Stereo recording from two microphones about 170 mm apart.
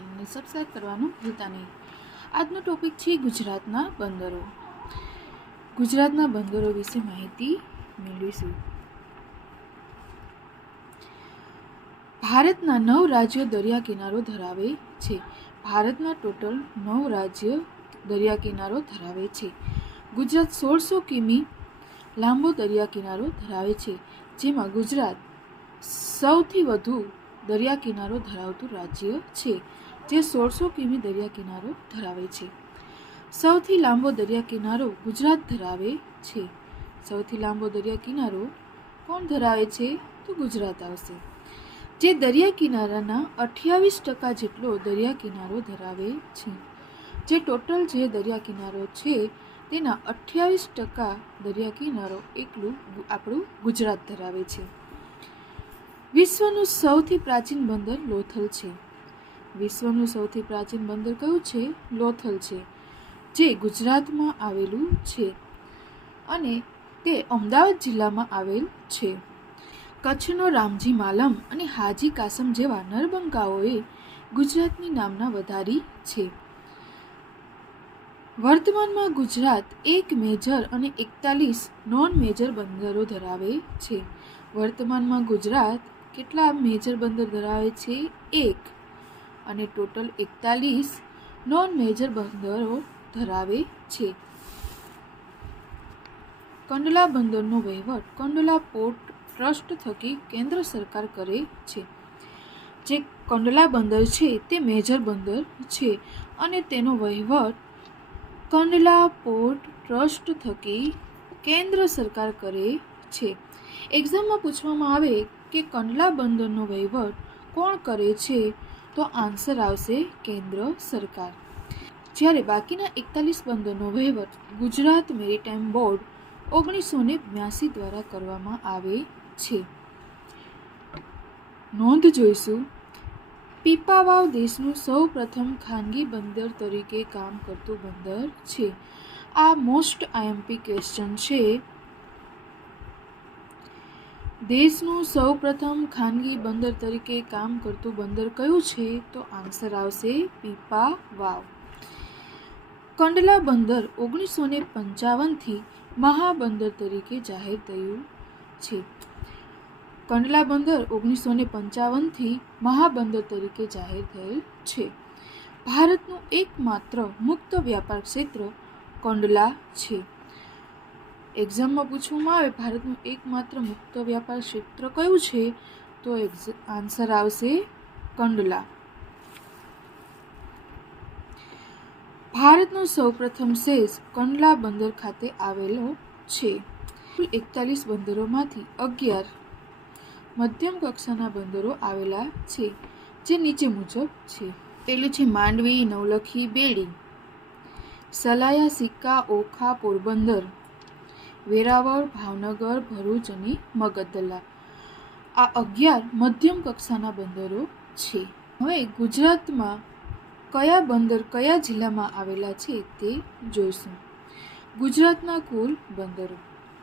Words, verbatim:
ને સબસ્ક્રાઈબ કરવાનું ભૂલતા નહીં। આજનો ટોપિક છે ગુજરાતના બંદરો। ગુજરાતના બંદરો વિશે માહિતી મેળવીશું। ભારતના નવ રાજ્યો દરિયા કિનારો ધરાવે છે। ભારતના ટોટલ નવ રાજ્ય દરિયા કિનારો ધરાવે છે। ગુજરાત સોળસો કિમી લાંબો દરિયા કિનારો ધરાવે છે, જેમાં ગુજરાત સૌથી વધુ દરિયા કિનારો ધરાવતું રાજ્ય છે, જે સોળસો કિમી દરિયા કિનારો ધરાવે છે। સૌથી લાંબો દરિયા કિનારો ગુજરાત ધરાવે છે। સૌથી લાંબો દરિયા કિનારો કોણ ધરાવે છે? તો ગુજરાત આવશે, જે દરિયા કિનારાના અઠ્યાવીસ ટકા જેટલો દરિયા કિનારો ધરાવે છે। જે ટોટલ જે દરિયા કિનારો છે તેના અઠ્યાવીસ ટકા દરિયા કિનારો એકલું આપણું ગુજરાત ધરાવે છે। વિશ્વનું સૌથી પ્રાચીન બંદર લોથલ છે। વિશ્વનું સૌથી પ્રાચીન બંદર કયું છે? લોથલ છે, જે ગુજરાતમાં આવેલું છે અને તે અમદાવાદ જિલ્લામાં આવેલ છે। કચ્છનો રામજી માલમ અને હાજી કાસમ જેવા નરબંકાઓએ ગુજરાતની નામના વધારી છે। વર્તમાનમાં ગુજરાત એક મેજર અને એકતાલીસ નોન મેજર બંદરો ધરાવે છે। વર્તમાનમાં ગુજરાત કેટલા મેજર બંદર ધરાવે છે? એક, અને ટોટલ એકતાલીસ નોન મેજર બંદરો ધરાવે છે। કંડલા બંદરનો વહીવટ કંડલા પોર્ટ ટ્રસ્ટ થકી કેન્દ્ર સરકાર કરે છે। જે કંડલા બંદર છે તે મેજર બંદર છે અને તેનો વહીવટ કંડલા પોર્ટ ટ્રસ્ટ થકી કેન્દ્ર સરકાર કરે છે। એક્ઝામમાં પૂછવામાં આવે કે કંડલા બંદરનો વહીવટ કોણ કરે છે, તો આન્સર આવશે કેન્દ્ર સરકાર। જ્યારે બાકીના એકતાલીસ બંદરનો વહીવટ ગુજરાત મેરીટાઈમ બોર્ડ ઓગણીસો ને બ્યાસી દ્વારા કરવામાં આવે છે। નોંધ જોઈશું। પીપાવાવ દેશનું સૌ પ્રથમ ખાનગી બંદર તરીકે કામ કરતું બંદર છે। આ મોસ્ટ આઈએમપી ક્વેશ્ચન છે। દેશનું સૌ પ્રથમ ખાનગી બંદર તરીકે કામ કરતું બંદર કયું છે? તો આન્સર આવશે પીપાવાવ। કંડલા બંદર ઓગણીસો ને પંચાવનથી મહાબંદર તરીકે જાહેર થયું છે। કંડલા બંદર ઓગણીસો ને પંચાવનથી મહાબંદર તરીકે જાહેર થયેલ છે। ભારતનું એકમાત્ર મુક્ત વ્યાપાર ક્ષેત્ર કંડલા છે। એક્ઝામમાં પૂછવામાં આવે ભારતનું એકમાત્ર મુક્ત વ્યાપાર ક્ષેત્ર કયું છે, તો આન્સર આવશે કંડલા। ભારતનો સૌપ્રથમ શેષ કંડલા બંદર ખાતે આવેલો છે। એકતાલીસ બંદરોમાંથી અગિયાર મધ્યમ કક્ષાના બંદરો આવેલા છે, જે નીચે મુજબ છે। પેલું છે માંડવી, નવલખી, બેડી, સલાયા, સિક્કા, ઓખા, પોરબંદર, વેરાવળ, ભાવનગર, ભરૂચ અને મગદલા। આ અગિયાર મધ્યમ કક્ષાના બંદરો છે। હવે ગુજરાતમાં કયા બંદર કયા જિલ્લામાં આવેલા છે તે જોઈશું। ગુજરાતના કુલ બંદરો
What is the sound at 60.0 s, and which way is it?
A woman's voice, 35° right (ahead or behind).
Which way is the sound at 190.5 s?
30° right (ahead or behind).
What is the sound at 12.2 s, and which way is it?
A woman's voice, 35° right (ahead or behind).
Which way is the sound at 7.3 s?
45° right (ahead or behind).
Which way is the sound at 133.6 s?
30° right (ahead or behind).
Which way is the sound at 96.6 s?
35° right (ahead or behind).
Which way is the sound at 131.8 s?
35° right (ahead or behind).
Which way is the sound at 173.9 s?
25° right (ahead or behind).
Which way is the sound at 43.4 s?
35° right (ahead or behind).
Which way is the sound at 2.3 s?
30° right (ahead or behind).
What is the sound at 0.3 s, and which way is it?
Speech, 25° right (ahead or behind).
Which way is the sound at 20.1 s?
35° right (ahead or behind).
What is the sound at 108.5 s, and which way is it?
A woman's voice, 35° right (ahead or behind).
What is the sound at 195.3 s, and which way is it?
A woman's voice, 30° right (ahead or behind).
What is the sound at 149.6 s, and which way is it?
Speech, 40° right (ahead or behind).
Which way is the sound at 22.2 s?
30° right (ahead or behind).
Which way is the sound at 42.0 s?
30° right (ahead or behind).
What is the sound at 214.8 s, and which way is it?
Speech, 30° right (ahead or behind).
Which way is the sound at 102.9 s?
35° right (ahead or behind).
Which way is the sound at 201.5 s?
30° right (ahead or behind).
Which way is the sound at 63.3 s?
30° right (ahead or behind).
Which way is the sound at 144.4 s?
35° right (ahead or behind).